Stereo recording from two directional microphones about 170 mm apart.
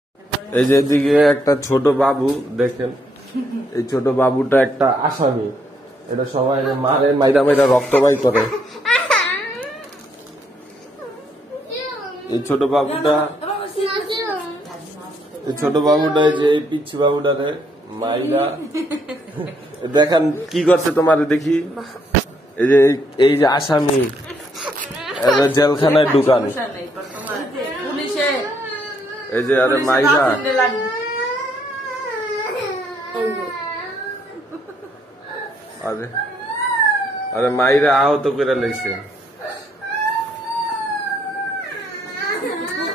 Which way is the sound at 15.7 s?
25° right (ahead or behind).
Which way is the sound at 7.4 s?
5° left (ahead or behind).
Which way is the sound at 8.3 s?
Centre (ahead or behind).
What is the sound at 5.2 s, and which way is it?
Speech, 45° right (ahead or behind).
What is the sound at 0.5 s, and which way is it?
A man's voice, 15° left (ahead or behind).